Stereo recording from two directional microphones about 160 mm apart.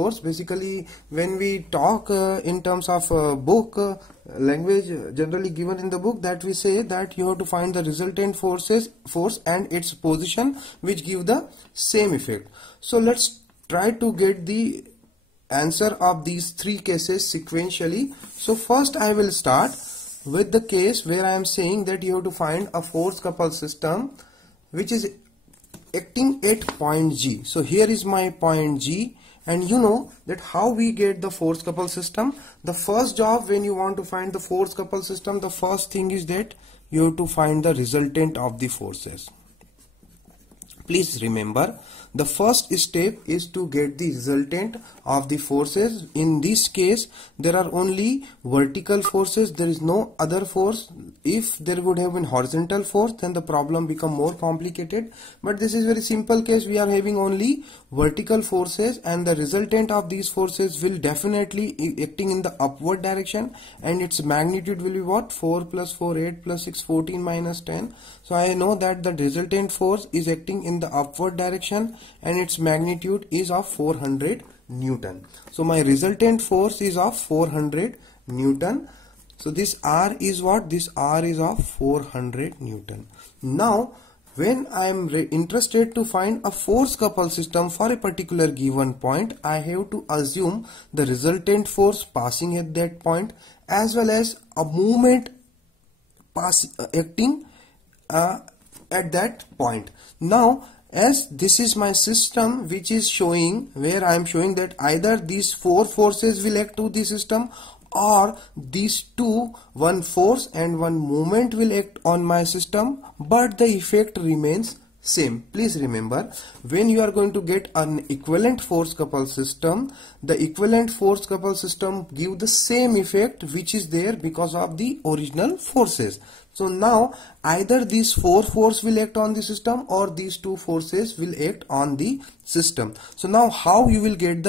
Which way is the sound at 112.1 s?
35° left (ahead or behind).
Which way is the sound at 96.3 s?
35° left (ahead or behind).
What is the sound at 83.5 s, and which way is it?
Speech, 25° left (ahead or behind).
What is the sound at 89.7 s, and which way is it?
Speech, 30° left (ahead or behind).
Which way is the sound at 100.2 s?
35° left (ahead or behind).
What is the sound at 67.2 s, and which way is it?
Speech, 30° left (ahead or behind).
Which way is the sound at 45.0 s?
25° left (ahead or behind).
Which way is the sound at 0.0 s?
25° left (ahead or behind).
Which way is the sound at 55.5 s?
25° left (ahead or behind).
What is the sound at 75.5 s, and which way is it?
Speech, 40° left (ahead or behind).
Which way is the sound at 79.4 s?
40° left (ahead or behind).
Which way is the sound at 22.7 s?
20° left (ahead or behind).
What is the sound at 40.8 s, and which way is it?
Speech, 40° left (ahead or behind).